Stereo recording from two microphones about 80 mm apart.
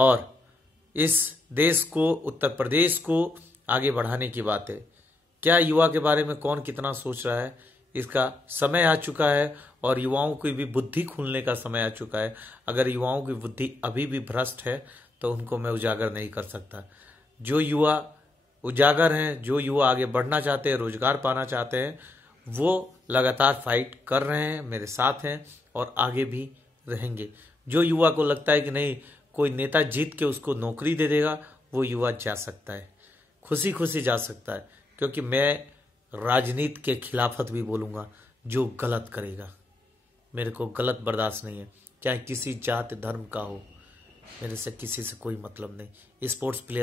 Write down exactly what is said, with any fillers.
और इस देश को, उत्तर प्रदेश को आगे बढ़ाने की बात है। क्या युवा के बारे में कौन कितना सोच रहा है, इसका समय आ चुका है और युवाओं की भी बुद्धि खुलने का समय आ चुका है। अगर युवाओं की बुद्धि अभी भी भ्रष्ट है तो उनको मैं उजागर नहीं कर सकता। जो युवा उजागर हैं, जो युवा आगे बढ़ना चाहते हैं, रोजगार पाना चाहते हैं, वो लगातार फाइट कर रहे हैं, मेरे साथ हैं और आगे भी रहेंगे। जो युवा को लगता है कि नहीं कोई नेता जीत के उसको नौकरी दे देगा, वो युवा जा सकता है, खुशी खुशी जा सकता है, क्योंकि मैं राजनीति के खिलाफत भी बोलूँगा। जो गलत करेगा, मेरे को गलत बर्दाश्त नहीं है, चाहे किसी जात धर्म का हो, मेरे से किसी से कोई मतलब नहीं। Sports player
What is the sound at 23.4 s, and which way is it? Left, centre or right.
Speech, right.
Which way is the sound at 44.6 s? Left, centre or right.
Right.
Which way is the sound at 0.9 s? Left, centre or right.
Right.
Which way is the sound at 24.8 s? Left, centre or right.
Right.